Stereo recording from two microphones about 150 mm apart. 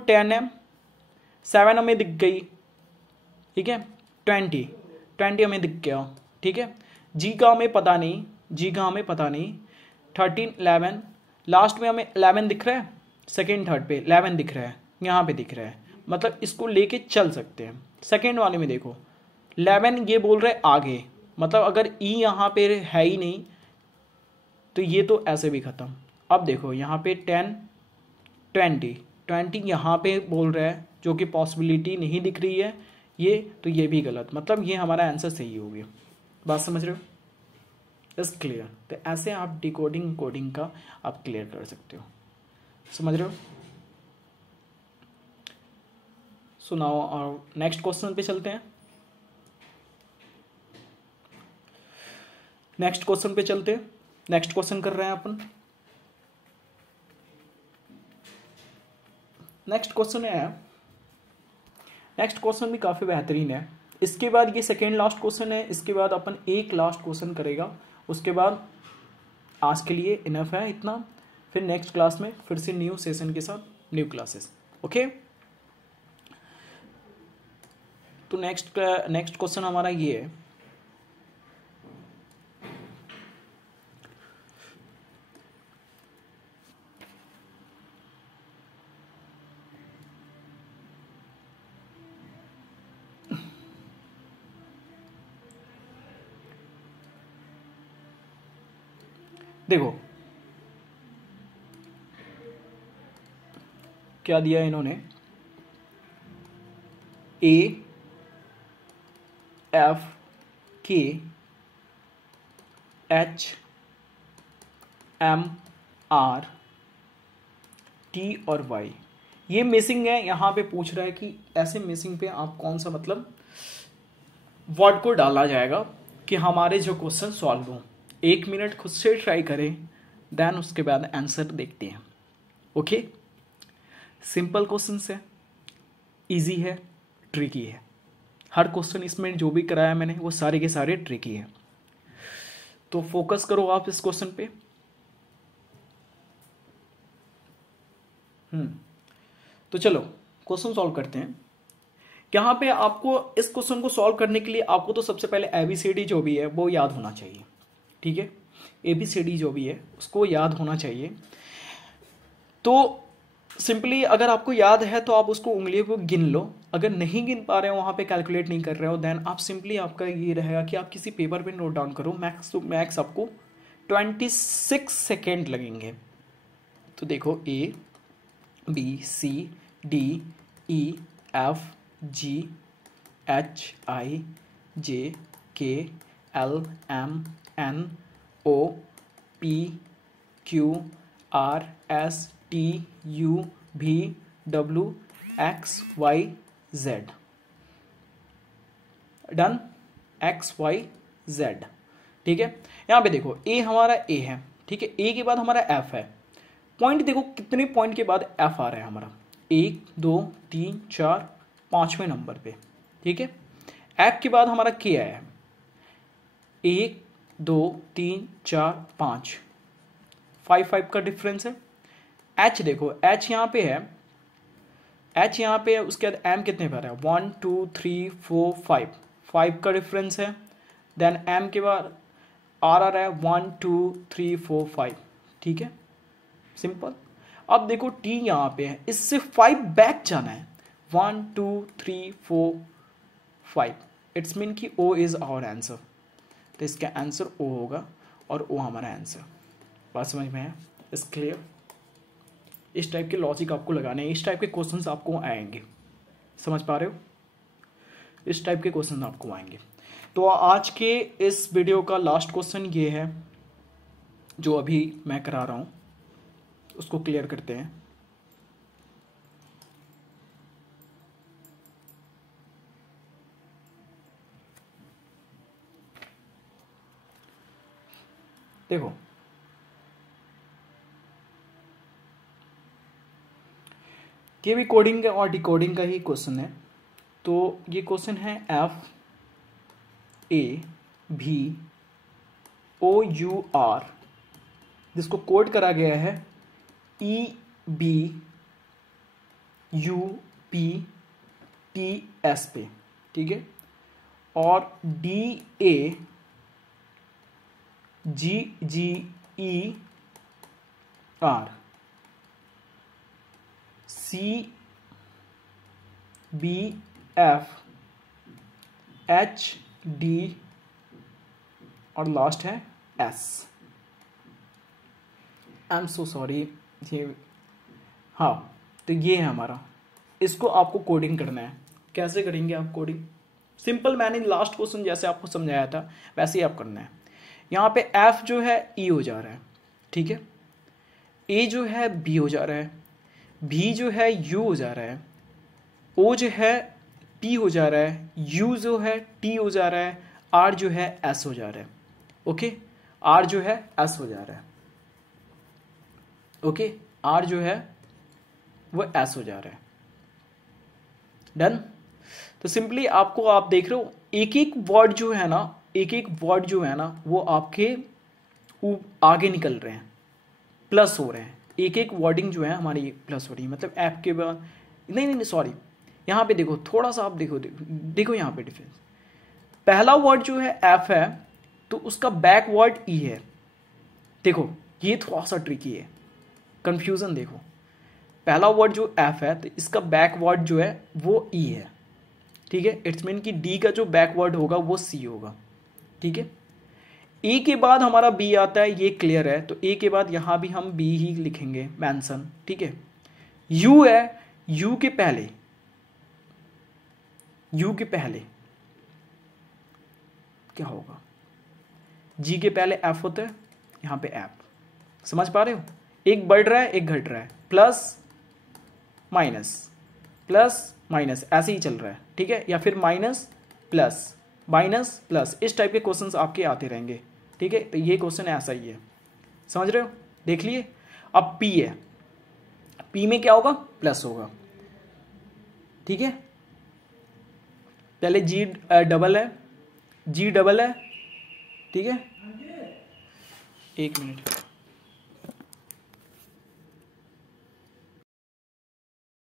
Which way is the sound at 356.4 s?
10° right (ahead or behind).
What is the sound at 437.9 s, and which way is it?
Speech, 5° right (ahead or behind).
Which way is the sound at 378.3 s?
10° right (ahead or behind).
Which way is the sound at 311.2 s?
20° right (ahead or behind).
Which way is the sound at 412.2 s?
10° right (ahead or behind).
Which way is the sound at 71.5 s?
15° right (ahead or behind).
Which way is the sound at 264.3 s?
5° right (ahead or behind).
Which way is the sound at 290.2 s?
15° right (ahead or behind).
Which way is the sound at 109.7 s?
15° right (ahead or behind).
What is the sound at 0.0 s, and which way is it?
Speech, centre (ahead or behind).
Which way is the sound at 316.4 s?
20° right (ahead or behind).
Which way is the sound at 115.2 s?
10° right (ahead or behind).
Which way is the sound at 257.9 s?
10° right (ahead or behind).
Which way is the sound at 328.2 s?
20° right (ahead or behind).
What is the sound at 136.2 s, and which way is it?
Speech, 15° right (ahead or behind).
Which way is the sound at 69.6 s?
15° right (ahead or behind).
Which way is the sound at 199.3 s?
10° right (ahead or behind).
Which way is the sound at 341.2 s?
5° right (ahead or behind).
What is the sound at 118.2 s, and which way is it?
Speech, 15° right (ahead or behind).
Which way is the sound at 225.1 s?
10° right (ahead or behind).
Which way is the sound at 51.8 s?
10° right (ahead or behind).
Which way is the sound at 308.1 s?
20° right (ahead or behind).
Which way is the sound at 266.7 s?
15° right (ahead or behind).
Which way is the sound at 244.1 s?
10° right (ahead or behind).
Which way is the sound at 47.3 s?
10° right (ahead or behind).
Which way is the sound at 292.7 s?
10° right (ahead or behind).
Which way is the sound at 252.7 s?
10° right (ahead or behind).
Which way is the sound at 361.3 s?
5° right (ahead or behind).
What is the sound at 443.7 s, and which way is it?
Speech, centre (ahead or behind).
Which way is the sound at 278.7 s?
20° right (ahead or behind).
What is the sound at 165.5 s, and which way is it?
Speech, centre (ahead or behind).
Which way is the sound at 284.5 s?
20° right (ahead or behind).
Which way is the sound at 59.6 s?
20° right (ahead or behind).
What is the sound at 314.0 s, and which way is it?
A woman's voice, 20° right (ahead or behind).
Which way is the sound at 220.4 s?
10° right (ahead or behind).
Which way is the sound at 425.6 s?
10° right (ahead or behind).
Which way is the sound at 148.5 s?
5° left (ahead or behind).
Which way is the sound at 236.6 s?
10° right (ahead or behind).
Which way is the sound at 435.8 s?
20° right (ahead or behind).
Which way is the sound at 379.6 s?
10° right (ahead or behind).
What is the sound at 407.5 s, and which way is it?
Speech, 10° right (ahead or behind).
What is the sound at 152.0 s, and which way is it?
Speech, 15° right (ahead or behind).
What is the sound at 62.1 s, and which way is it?
Speech, 10° right (ahead or behind).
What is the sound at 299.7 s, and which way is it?
A woman's voice, 20° right (ahead or behind).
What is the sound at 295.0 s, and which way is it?
A man's voice, 25° right (ahead or behind).